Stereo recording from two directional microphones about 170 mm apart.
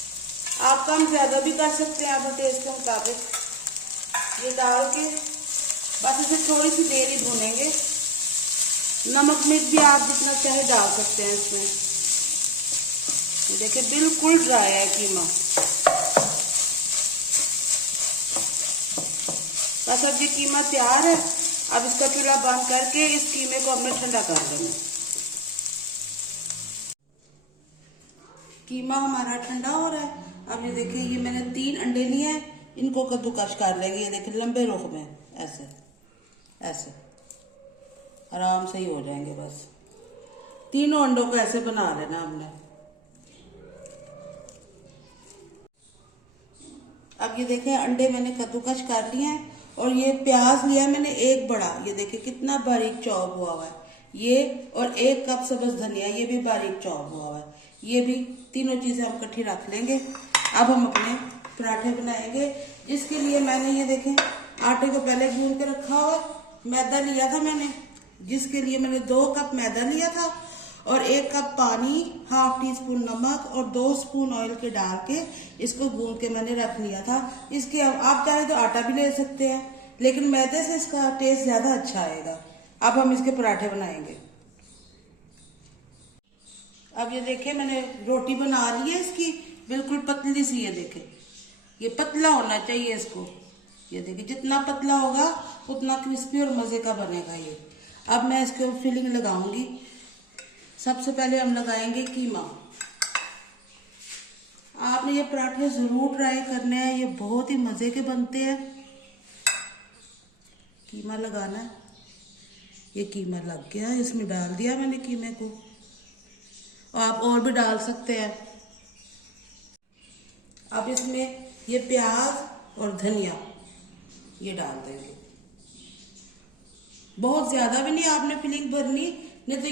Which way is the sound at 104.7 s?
75° left (ahead or behind).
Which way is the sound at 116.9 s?
90° left.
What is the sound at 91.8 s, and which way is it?
Speech, 55° left (ahead or behind).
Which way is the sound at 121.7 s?
90° left.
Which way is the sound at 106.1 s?
65° left (ahead or behind).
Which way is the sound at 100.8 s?
65° left (ahead or behind).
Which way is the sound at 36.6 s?
55° left (ahead or behind).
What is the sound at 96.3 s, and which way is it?
Speech, 60° left (ahead or behind).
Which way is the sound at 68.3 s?
65° left (ahead or behind).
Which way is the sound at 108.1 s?
55° left (ahead or behind).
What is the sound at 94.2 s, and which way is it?
Speech, 55° left (ahead or behind).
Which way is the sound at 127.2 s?
60° left (ahead or behind).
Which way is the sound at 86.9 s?
50° left (ahead or behind).